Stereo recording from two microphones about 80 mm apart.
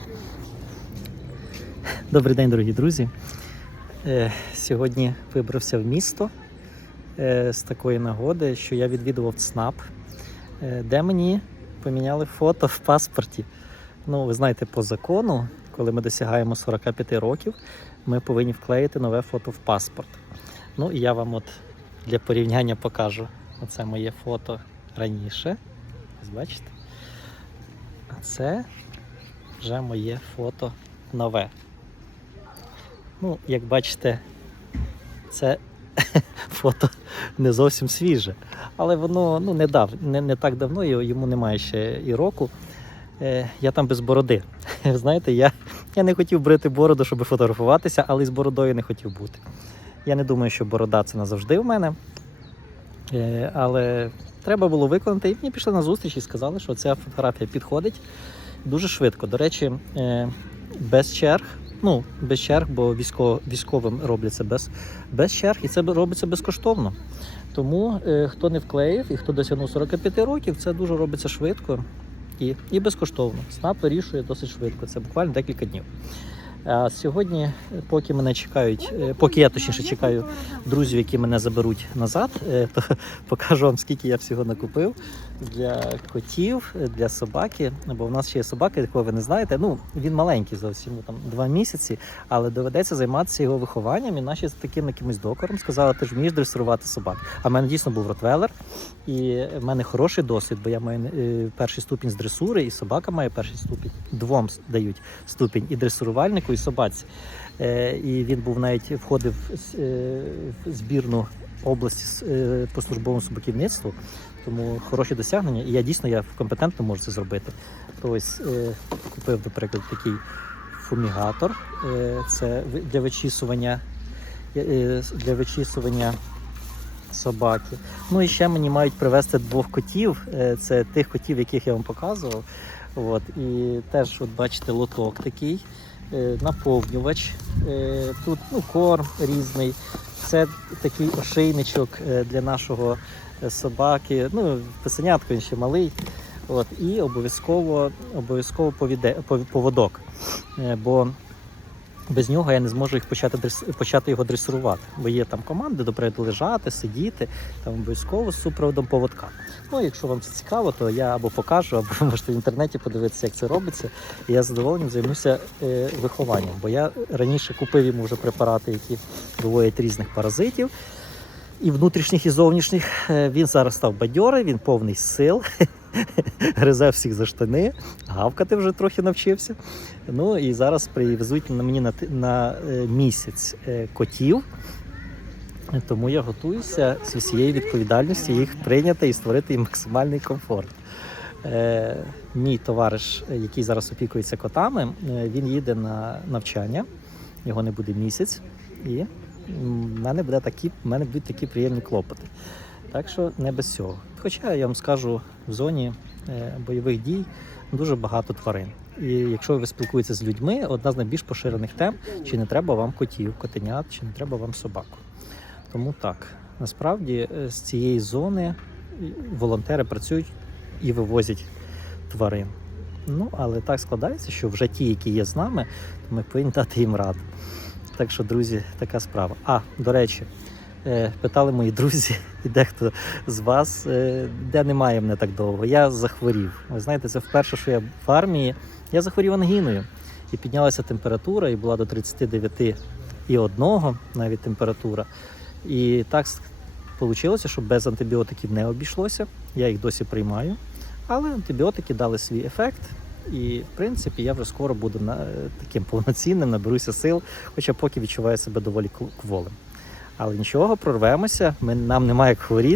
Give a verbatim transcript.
Добрий день, дорогі друзі. Сьогодні вибрався в місто з такої нагоди, що я відвідував ЦНАП, де мені поміняли фото в паспорті. Ну, ви знаєте, по закону, коли ми досягаємо сорок п'ять років, ми повинні вклеїти нове фото в паспорт. Ну, і я вам от для порівняння покажу. Оце моє фото раніше. Ось бачите? А це вже моє фото нове. Ну, як бачите, це фото не зовсім свіже, але воно ну, не, дав, не, не так давно, йому немає ще і року. Е, я там без бороди. Знаєте, я, я не хотів брити бороду, щоб фотографуватися, але з бородою не хотів бути. Я не думаю, що борода це назавжди в мене, е, але треба було виконати. І мені пішли на зустріч і сказали, що ця фотографія підходить дуже швидко. До речі, е, без черг. Ну, без черг, бо військо, військовим робляться без, без черг, і це робиться безкоштовно. Тому е, хто не вклеїв і хто досягнув сорок п'ять років, це дуже робиться швидко і, і безкоштовно. ЦНАП вирішує досить швидко, це буквально декілька днів. А сьогодні, поки мене чекають, поки я точніше чекаю друзів, які мене заберуть назад, то покажу вам, скільки я всього накупив для котів, для собаки. Бо в нас ще є собака, якого ви не знаєте. Ну, він маленький зовсім, там два місяці, але доведеться займатися його вихованням. І наші з таким якимось докором сказали, ти ж вмієш дресирувати собак. А в мене дійсно був ротвейлер, і в мене хороший досвід, бо я маю перший ступінь з дресури, і собака має перший ступінь. Двом дають ступінь і дресирувальнику, і собаці. Е, і він був навіть входив е, в збірну області е, по службовому собаківництву, тому хороші досягнення, і я дійсно я компетентно можу це зробити. То ось е, купив, наприклад, такий фумігатор, е, це для вичісування, е, для вичісування собаки. Ну і ще мені мають привезти двох котів, е, це тих котів, яких я вам показував. От, і теж, от бачите, лоток такий, наповнювач, тут ну, корм різний, це такий ошейничок для нашого собаки, ну, песенятко він ще малий, от, і обов'язково обов'язково поводок, бо без нього я не зможу їх почати, почати його дресирувати, бо є там команди, добре лежати, сидіти, там обов'язково з супроводом поводка. Ну, якщо вам це цікаво, то я або покажу, або ви можете в інтернеті подивитися, як це робиться. І я з задоволенням займуся е, вихованням, бо я раніше купив йому вже препарати, які виводять різних паразитів, і внутрішніх, і зовнішніх. Він зараз став бадьорий, він повний сил, гризе всіх за штани, гавкати вже трохи навчився. Ну і зараз привезуть на мені на, на місяць котів, тому я готуюся з усією відповідальністю їх прийняти і створити їм максимальний комфорт. Е, мій товариш, який зараз опікується котами, він їде на навчання, його не буде місяць, і в мене, буде такі, в мене будуть такі приємні клопоти. Так що не без цього. Хоча, я вам скажу, в зоні е, бойових дій дуже багато тварин. І якщо ви спілкуєтеся з людьми, одна з найбільш поширених тем, чи не треба вам котів, котенят, чи не треба вам собаку. Тому так, насправді з цієї зони волонтери працюють і вивозять тварин. Ну, але так складається, що вже ті, які є з нами, то ми повинні дати їм раду. Так що, друзі, така справа. А, до речі, питали мої друзі і дехто з вас, де немає мене так довго. Я захворів. Ви знаєте, це вперше, що я в армії. Я захворів ангіною. І піднялася температура, і була до тридцять дев'ять і один навіть температура. І так вийшло, що без антибіотиків не обійшлося. Я їх досі приймаю. Але антибіотики дали свій ефект. І, в принципі, я вже скоро буду на, таким повноцінним, наберуся сил, хоча поки відчуваю себе доволі кволим. Але нічого, прорвемося, ми, нам немає як хворіти.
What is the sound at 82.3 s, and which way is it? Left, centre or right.
Speech, right.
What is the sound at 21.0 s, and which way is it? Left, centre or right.
Speech, centre.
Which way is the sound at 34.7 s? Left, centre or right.
Right.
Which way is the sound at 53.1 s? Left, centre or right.
Right.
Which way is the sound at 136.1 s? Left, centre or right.
Centre.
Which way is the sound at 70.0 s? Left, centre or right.
Right.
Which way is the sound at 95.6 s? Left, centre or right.
Right.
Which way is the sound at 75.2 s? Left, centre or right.
Centre.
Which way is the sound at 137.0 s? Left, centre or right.
Right.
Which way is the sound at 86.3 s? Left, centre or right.
Right.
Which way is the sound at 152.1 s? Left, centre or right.
Right.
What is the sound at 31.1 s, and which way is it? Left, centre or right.
Speech, centre.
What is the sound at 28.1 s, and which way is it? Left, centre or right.
Speech, centre.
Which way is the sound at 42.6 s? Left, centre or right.
Right.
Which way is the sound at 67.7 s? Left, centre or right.
Centre.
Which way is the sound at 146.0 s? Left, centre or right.
Right.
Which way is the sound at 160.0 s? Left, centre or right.
Centre.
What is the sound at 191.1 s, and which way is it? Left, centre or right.
Speech, right.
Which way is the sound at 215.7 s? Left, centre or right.
Right.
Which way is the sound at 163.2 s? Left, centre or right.
Right.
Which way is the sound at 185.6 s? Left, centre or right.
Right.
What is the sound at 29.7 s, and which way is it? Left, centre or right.
Speech, right.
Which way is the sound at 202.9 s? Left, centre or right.
Right.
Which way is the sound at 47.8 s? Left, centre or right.
Centre.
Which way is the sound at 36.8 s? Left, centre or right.
Centre.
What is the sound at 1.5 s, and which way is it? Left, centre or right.
Speech, right.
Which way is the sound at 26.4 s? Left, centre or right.
Right.